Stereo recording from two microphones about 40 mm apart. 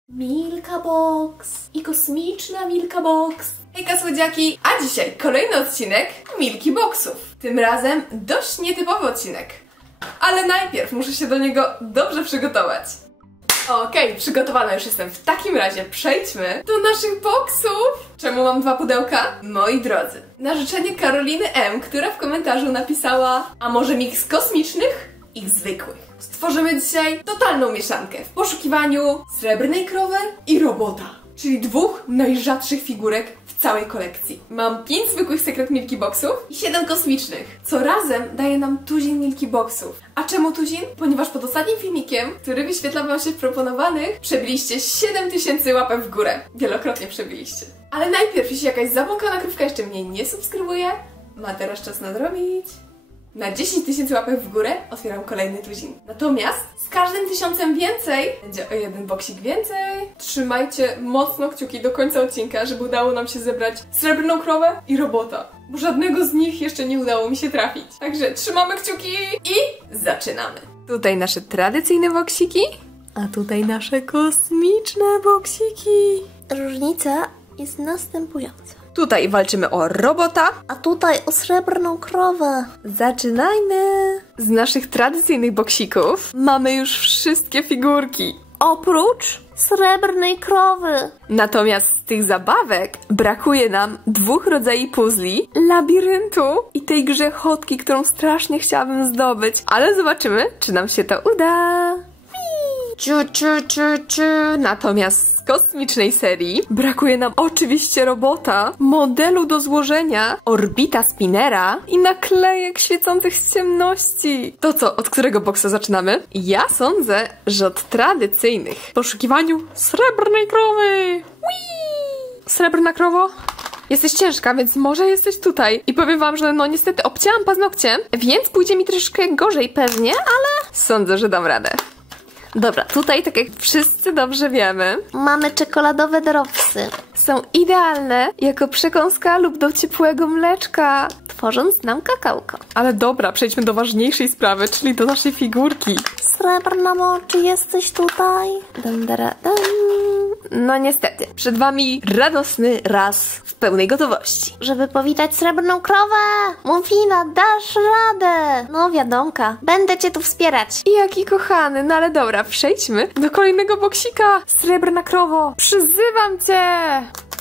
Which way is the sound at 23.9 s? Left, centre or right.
Centre.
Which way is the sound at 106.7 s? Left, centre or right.
Left.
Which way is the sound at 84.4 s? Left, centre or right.
Left.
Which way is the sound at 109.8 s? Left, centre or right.
Left.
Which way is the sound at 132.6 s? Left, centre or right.
Left.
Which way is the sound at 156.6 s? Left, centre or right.
Centre.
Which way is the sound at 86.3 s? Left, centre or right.
Centre.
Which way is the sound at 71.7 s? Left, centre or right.
Centre.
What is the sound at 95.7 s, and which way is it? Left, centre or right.
A woman's voice, left.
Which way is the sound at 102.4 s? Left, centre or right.
Left.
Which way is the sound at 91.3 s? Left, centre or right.
Left.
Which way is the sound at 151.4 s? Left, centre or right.
Left.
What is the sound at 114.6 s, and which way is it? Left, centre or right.
Speech, centre.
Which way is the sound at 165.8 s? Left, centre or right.
Left.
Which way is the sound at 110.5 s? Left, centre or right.
Left.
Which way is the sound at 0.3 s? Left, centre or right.
Centre.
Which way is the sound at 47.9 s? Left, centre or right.
Centre.